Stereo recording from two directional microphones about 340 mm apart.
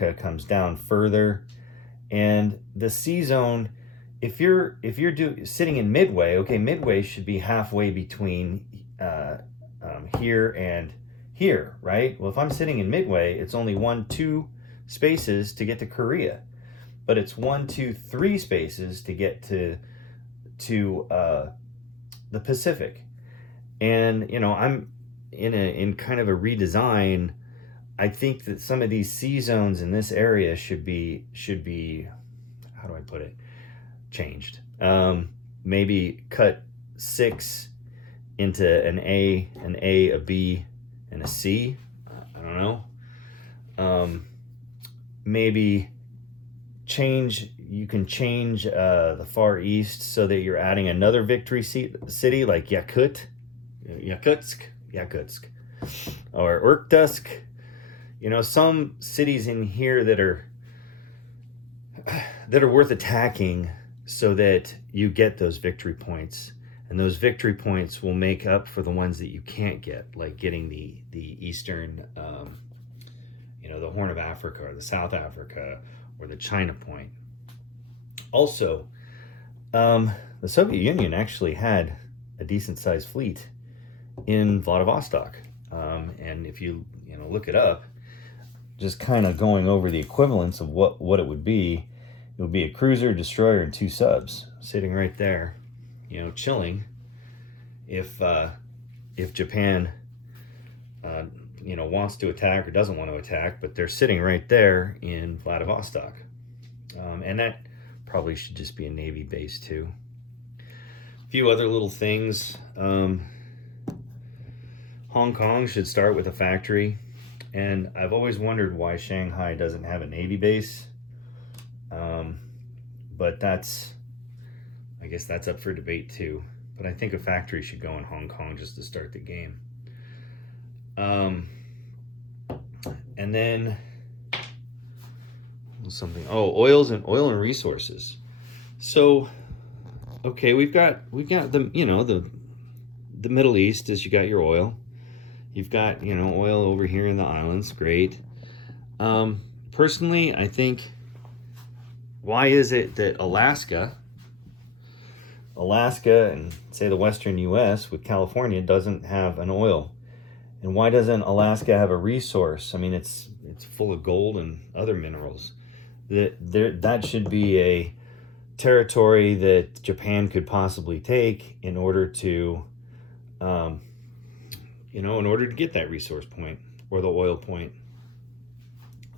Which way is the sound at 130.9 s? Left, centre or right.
Left.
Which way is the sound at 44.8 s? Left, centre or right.
Left.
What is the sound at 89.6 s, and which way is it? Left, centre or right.
Speech, centre.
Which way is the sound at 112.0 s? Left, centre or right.
Left.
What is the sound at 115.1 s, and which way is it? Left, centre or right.
Speech, left.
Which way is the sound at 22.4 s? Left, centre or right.
Left.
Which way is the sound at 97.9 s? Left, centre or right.
Left.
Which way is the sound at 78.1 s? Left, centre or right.
Left.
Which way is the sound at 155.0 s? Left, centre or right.
Left.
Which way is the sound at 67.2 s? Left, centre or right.
Left.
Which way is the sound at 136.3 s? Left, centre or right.
Centre.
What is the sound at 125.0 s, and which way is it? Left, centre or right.
Speech, left.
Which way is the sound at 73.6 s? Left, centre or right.
Centre.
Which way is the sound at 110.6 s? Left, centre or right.
Left.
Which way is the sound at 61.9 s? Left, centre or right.
Left.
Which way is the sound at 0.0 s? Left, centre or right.
Left.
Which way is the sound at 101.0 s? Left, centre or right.
Left.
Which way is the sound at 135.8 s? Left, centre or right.
Centre.